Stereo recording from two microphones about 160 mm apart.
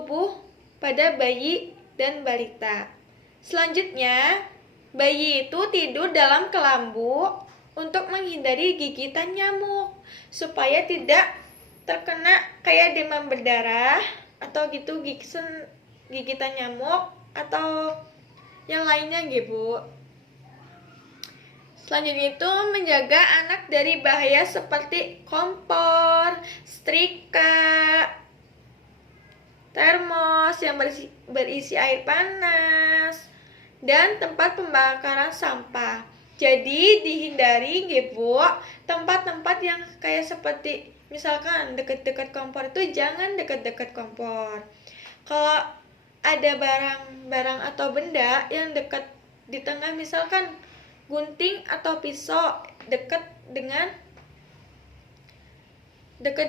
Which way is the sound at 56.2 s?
25° right (ahead or behind).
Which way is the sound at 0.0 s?
25° right (ahead or behind).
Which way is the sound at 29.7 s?
25° right (ahead or behind).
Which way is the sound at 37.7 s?
20° right (ahead or behind).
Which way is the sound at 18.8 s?
25° right (ahead or behind).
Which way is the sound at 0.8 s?
25° right (ahead or behind).